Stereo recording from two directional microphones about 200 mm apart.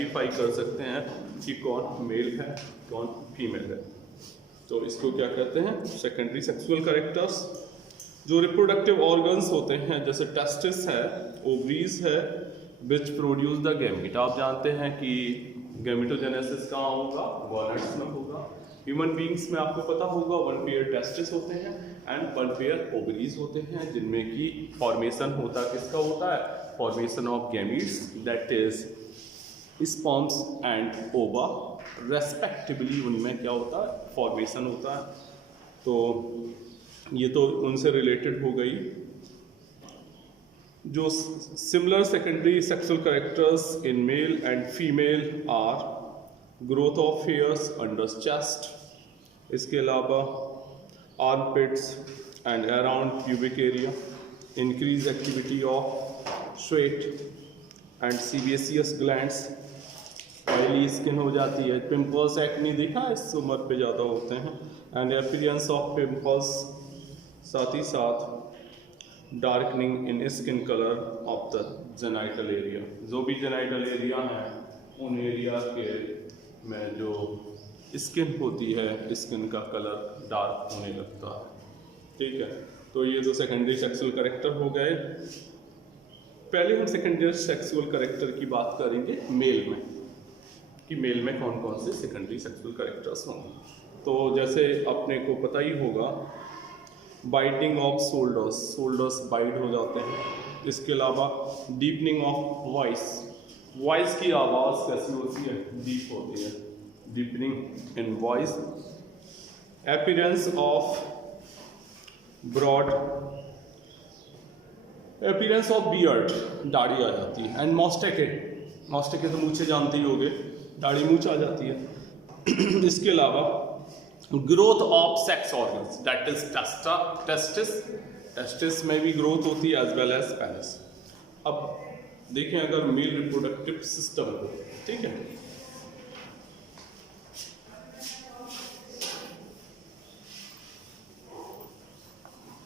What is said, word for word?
Identify कर सकते हैं कि कौन मेल है कौन फीमेल है। तो इसको क्या कहते हैं, सेकेंडरी सेक्सुअल कैरेक्टर्स। जो रिप्रोडक्टिव ऑर्गन्स होते हैं जैसे टेस्टिस है, ओवरीज है, विच प्रोड्यूस द गैमेट। आप जानते हैं कि गैमेटोजेनेसिस कहाँ होगा, गॉनेड्स में होगा। ह्यूमन बींग्स में आपको पता होगा वन पेयर टेस्टिस होते हैं एंड वन पेयर ओवरीज होते हैं, जिनमें कि फॉर्मेशन होता किसका होता है, formation of gametes, that is sperms and ओवा रेस्पेक्टिवली, उनमें क्या होता है, फॉर्मेशन होता है। तो ये तो उनसे रिलेटेड हो गई। जो similar secondary sexual characters in male and female are growth of hairs under chest, इसके अलावा armpits and around pubic area, increase activity of sweat and sebaceous glands, oily skin हो जाती है, पिंपल्स एक्ने देखा इस उम्र पे ज़्यादा होते हैं, एंड अपीयरेंस ऑफ पिंपल्स, साथ ही साथ darkening in skin colour of the genital area. जो भी जेनाइटल एरिया है उन एरिया के में जो स्किन होती है, स्किन का कलर डार्क होने लगता है। ठीक है, तो ये जो सेकेंडरी सेक्सुअल कैरेक्टर हो गए। पहले हम सेकेंडरी सेक्सुअल कैरेक्टर की बात करेंगे मेल में, कि मेल में कौन कौन से सेकेंडरी सेक्सुअल कैरेक्टर्स होंगे। तो जैसे अपने को पता ही होगा, biting off shoulders, shoulders bite हो जाते हैं। इसके अलावा डीपनिंग ऑफ वॉइस, वॉइस की आवाज़ कैसी होती है, डीप होती है, deepening in voice. Appearance of broad, appearance of beard, दाढ़ी आ जाती है, एंड मॉस्टेके, मॉस्टेके तो मूछे जानते ही होंगे, दाढ़ी मूछ आ जाती है। इसके अलावा growth of sex organs, that is टेस्टा testis, testis में भी ग्रोथ होती है एज वेल एज पेनिस। अब देखें अगर मेल रिप्रोडक्टिव सिस्टम को, ठीक है,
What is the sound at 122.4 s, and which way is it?
A man's voice, 35° right (ahead or behind).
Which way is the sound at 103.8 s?
Centre (ahead or behind).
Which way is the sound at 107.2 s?
20° left (ahead or behind).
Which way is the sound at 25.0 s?
Centre (ahead or behind).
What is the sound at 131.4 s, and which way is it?
A man's voice, 35° right (ahead or behind).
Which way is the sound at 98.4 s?
5° right (ahead or behind).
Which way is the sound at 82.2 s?
30° right (ahead or behind).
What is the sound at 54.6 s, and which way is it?
A man's voice, 20° right (ahead or behind).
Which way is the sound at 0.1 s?
Centre (ahead or behind).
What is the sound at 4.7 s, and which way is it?
A man's voice, 25° right (ahead or behind).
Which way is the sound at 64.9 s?
25° right (ahead or behind).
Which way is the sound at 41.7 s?
35° right (ahead or behind).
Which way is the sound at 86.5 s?
35° right (ahead or behind).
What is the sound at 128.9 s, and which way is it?
A man's voice, 20° right (ahead or behind).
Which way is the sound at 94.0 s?
30° right (ahead or behind).